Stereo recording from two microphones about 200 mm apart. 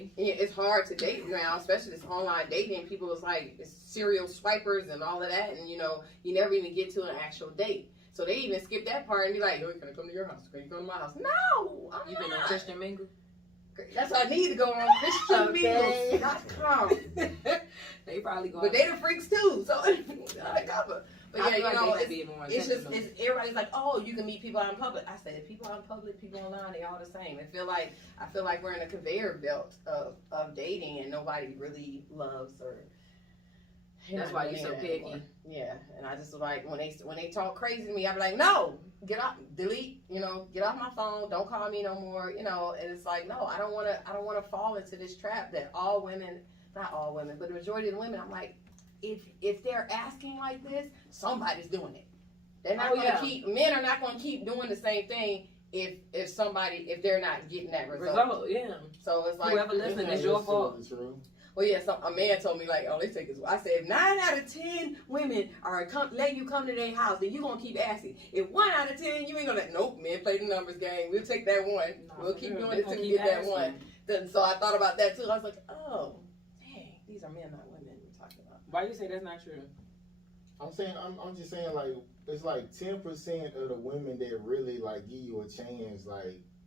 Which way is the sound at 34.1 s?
Centre (ahead or behind).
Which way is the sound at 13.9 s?
20° left (ahead or behind).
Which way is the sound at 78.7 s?
Centre (ahead or behind).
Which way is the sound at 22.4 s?
20° left (ahead or behind).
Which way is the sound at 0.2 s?
20° left (ahead or behind).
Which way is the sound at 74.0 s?
20° left (ahead or behind).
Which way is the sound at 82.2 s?
15° right (ahead or behind).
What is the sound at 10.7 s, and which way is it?
Speech, 20° left (ahead or behind).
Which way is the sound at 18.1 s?
Centre (ahead or behind).